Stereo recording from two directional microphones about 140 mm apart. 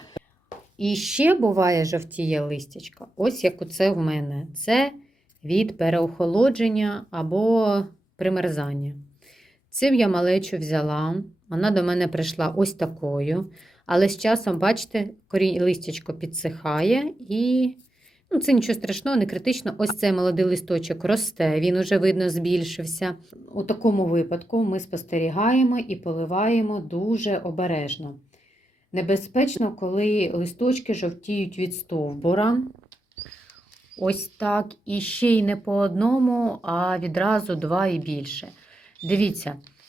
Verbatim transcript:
І ще буває жовтіє листячко, ось як оце в мене. Це від переохолодження або примерзання. Цю я малечу взяла, вона до мене прийшла ось такою. Але з часом, бачите, листячко підсихає і ну, це нічого страшного, не критично. Ось цей молодий листочок росте, він уже, видно, збільшився. У такому випадку ми спостерігаємо і поливаємо дуже обережно. Небезпечно, коли листочки жовтіють від стовбура. Ось так. І ще й не по одному, а відразу два і більше. Дивіться,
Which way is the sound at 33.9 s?
10° left (ahead or behind).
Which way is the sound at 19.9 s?
Centre (ahead or behind).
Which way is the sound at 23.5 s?
65° left (ahead or behind).